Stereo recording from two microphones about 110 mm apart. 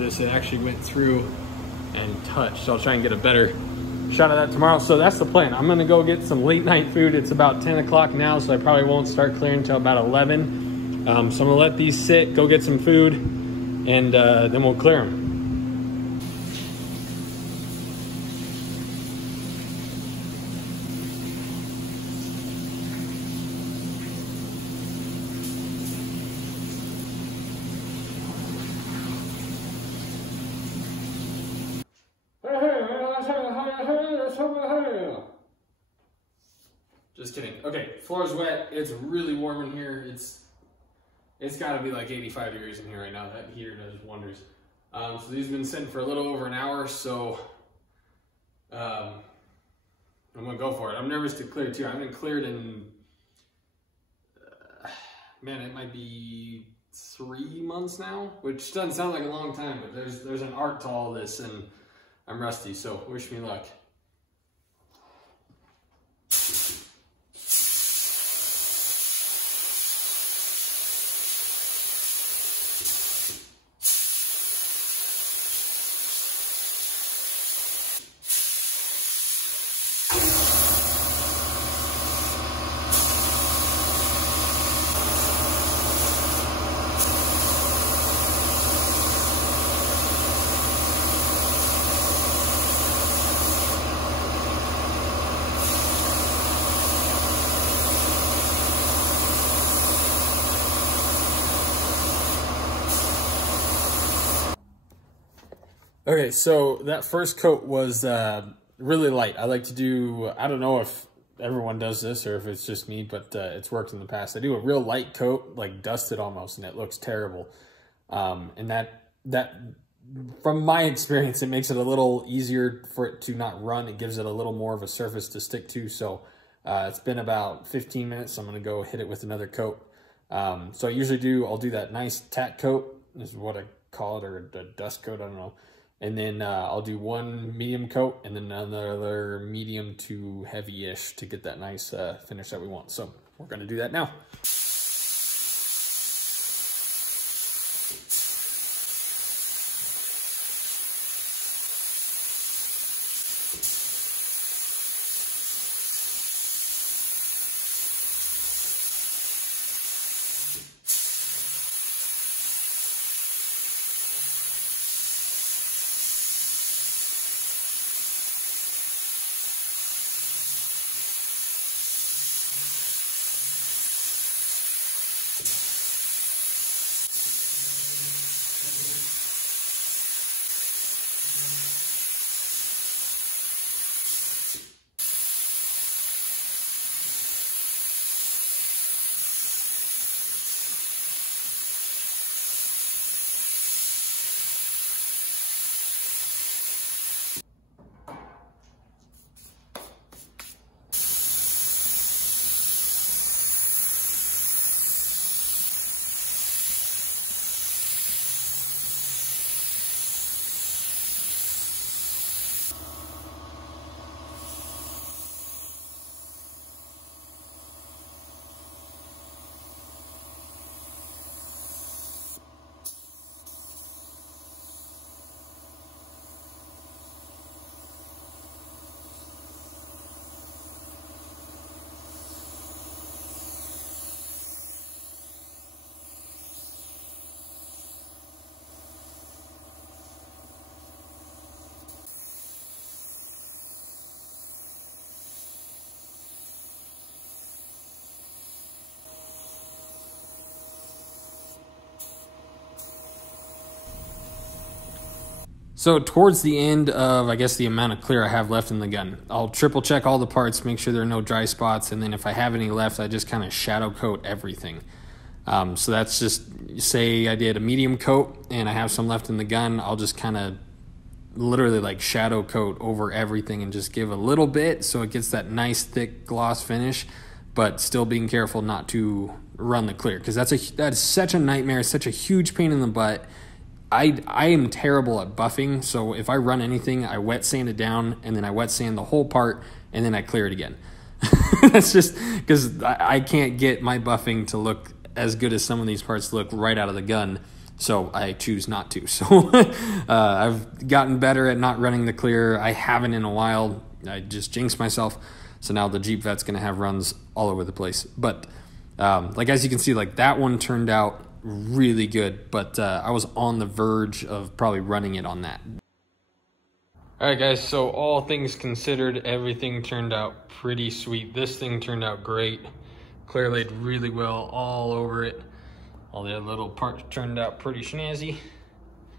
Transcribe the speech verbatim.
This it actually went through and touched. So I'll try and get a better shot of that tomorrow. So that's the plan. I'm gonna go get some late night food. It's about ten o'clock now, so I probably won't start clearing until about eleven. Um, so I'm gonna let these sit, go get some food, and uh, then we'll clear them. Just kidding. Okay, floor's wet. It's really warm in here. It's it's got to be like eighty-five degrees in here right now. That heater does wonders. Um, so these have been sitting for a little over an hour. So um, I'm gonna go for it. I'm nervous to clear too. I haven't cleared in uh, man, it might be three months now, which doesn't sound like a long time, but there's there's an art to all this, and I'm rusty. So wish me luck. Okay, so that first coat was uh, really light. I like to do, I don't know if everyone does this or if it's just me, but uh, it's worked in the past. I do a real light coat, like dusted almost, and it looks terrible. Um, and that, that, from my experience, it makes it a little easier for it to not run. It gives it a little more of a surface to stick to. So uh, it's been about fifteen minutes. So I'm going to go hit it with another coat. Um, so I usually do, I'll do that nice tack coat. This is what I call it, or a dust coat, I don't know. And then uh, I'll do one medium coat and then another medium to heavy-ish to get that nice uh, finish that we want. So we're gonna do that now. So towards the end of, I guess, the amount of clear I have left in the gun, I'll triple check all the parts, make sure there are no dry spots, and then if I have any left, I just kind of shadow coat everything. Um, so that's just, say I did a medium coat and I have some left in the gun, I'll just kind of literally like shadow coat over everything and just give a little bit so it gets that nice thick gloss finish, but still being careful not to run the clear, because that's a that's such a nightmare, such a huge pain in the butt. I, I am terrible at buffing, so if I run anything, I wet sand it down, and then I wet sand the whole part, and then I clear it again. That's just because I, I can't get my buffing to look as good as some of these parts look right out of the gun, so I choose not to. So uh, I've gotten better at not running the clear. I haven't in a while. I just jinxed myself, so now the Jeep Vet's going to have runs all over the place. But um, like as you can see, like that one turned out really good, but uh, I was on the verge of probably running it on that. Alright guys, so all things considered, everything turned out pretty sweet. This thing turned out great. Clear laid really well all over it. All the other little parts turned out pretty snazzy.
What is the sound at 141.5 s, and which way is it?
Speech, 35° right (ahead or behind).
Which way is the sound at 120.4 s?
30° right (ahead or behind).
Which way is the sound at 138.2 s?
45° right (ahead or behind).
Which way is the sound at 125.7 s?
30° right (ahead or behind).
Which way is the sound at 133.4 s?
35° right (ahead or behind).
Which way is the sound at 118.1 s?
35° right (ahead or behind).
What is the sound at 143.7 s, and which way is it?
Speech, 30° right (ahead or behind).